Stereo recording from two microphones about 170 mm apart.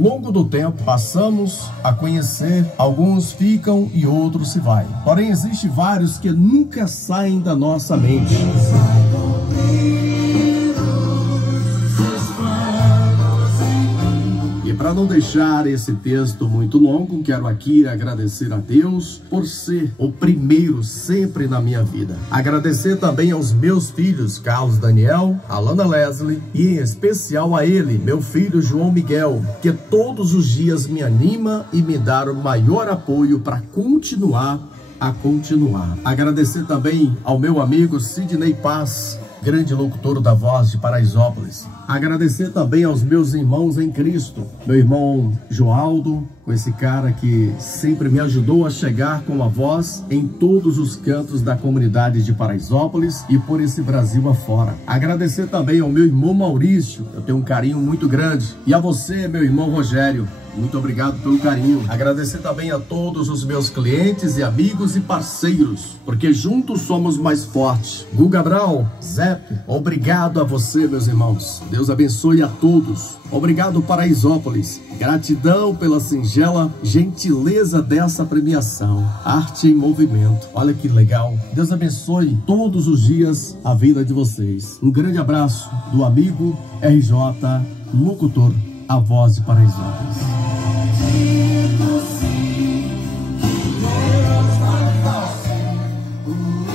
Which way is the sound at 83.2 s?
40° left (ahead or behind).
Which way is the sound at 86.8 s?
45° left (ahead or behind).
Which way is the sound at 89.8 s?
50° left (ahead or behind).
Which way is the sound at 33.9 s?
25° left (ahead or behind).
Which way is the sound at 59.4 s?
Centre (ahead or behind).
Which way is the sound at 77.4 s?
75° left (ahead or behind).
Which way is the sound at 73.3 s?
65° left (ahead or behind).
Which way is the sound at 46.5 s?
15° left (ahead or behind).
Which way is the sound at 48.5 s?
Centre (ahead or behind).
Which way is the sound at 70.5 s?
55° left (ahead or behind).